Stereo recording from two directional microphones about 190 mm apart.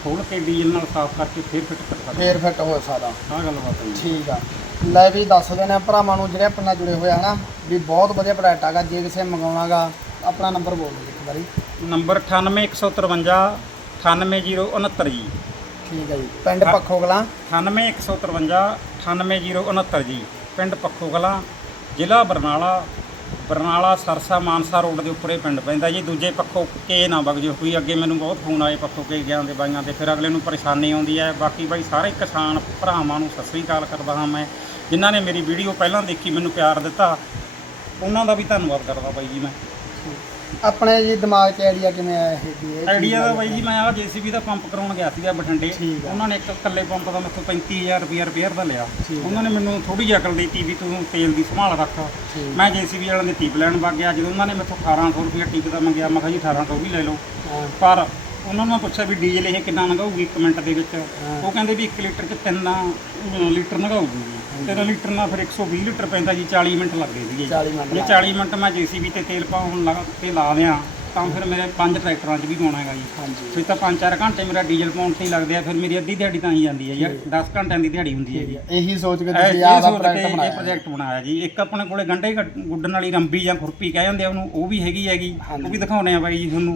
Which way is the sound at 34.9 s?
5° right (ahead or behind).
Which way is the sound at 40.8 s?
10° right (ahead or behind).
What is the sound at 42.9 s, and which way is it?
Speech, 35° right (ahead or behind).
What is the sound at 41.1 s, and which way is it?
A man's voice, 5° left (ahead or behind).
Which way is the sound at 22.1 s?
Centre (ahead or behind).